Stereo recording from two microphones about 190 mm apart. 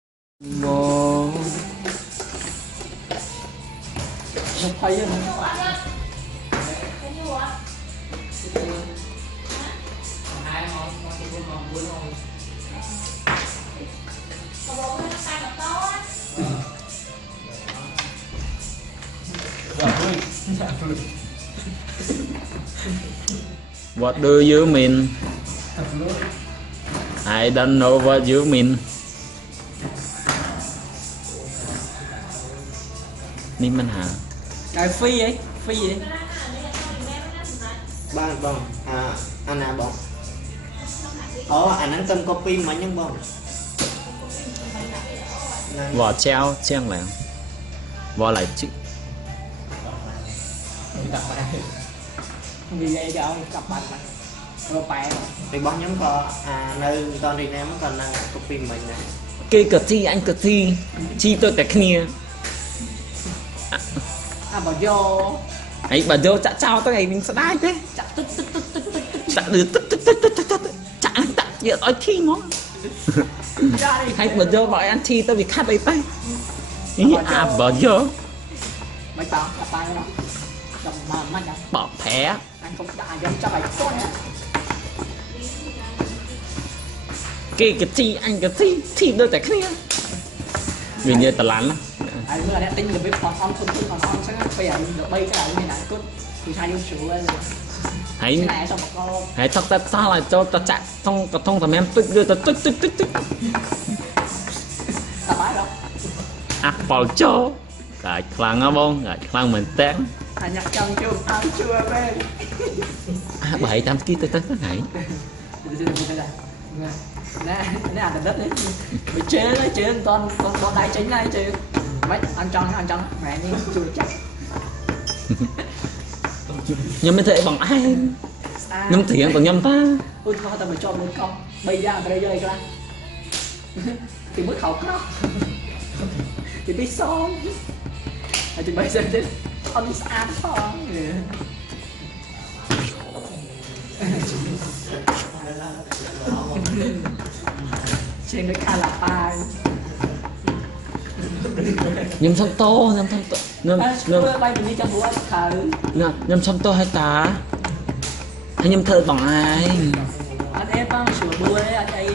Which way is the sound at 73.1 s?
10° right (ahead or behind).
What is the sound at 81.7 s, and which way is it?
Music, 15° right (ahead or behind).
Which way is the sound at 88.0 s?
20° right (ahead or behind).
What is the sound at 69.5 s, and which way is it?
Music, centre (ahead or behind).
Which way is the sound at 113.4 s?
20° right (ahead or behind).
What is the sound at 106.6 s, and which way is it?
Speech, 10° right (ahead or behind).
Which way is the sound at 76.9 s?
5° right (ahead or behind).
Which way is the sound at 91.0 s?
20° right (ahead or behind).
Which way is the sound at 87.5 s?
5° right (ahead or behind).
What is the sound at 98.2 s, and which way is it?
Speech, 15° right (ahead or behind).